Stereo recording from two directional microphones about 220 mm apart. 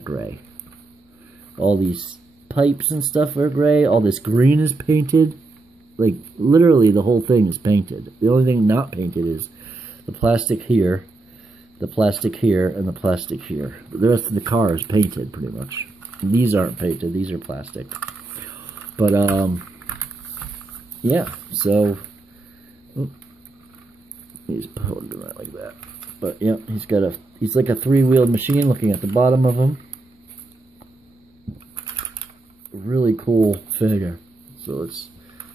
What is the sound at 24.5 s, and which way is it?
Speech, 10° right (ahead or behind).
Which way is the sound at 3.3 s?
15° right (ahead or behind).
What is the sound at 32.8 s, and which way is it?
Speech, 10° right (ahead or behind).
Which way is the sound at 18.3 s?
10° right (ahead or behind).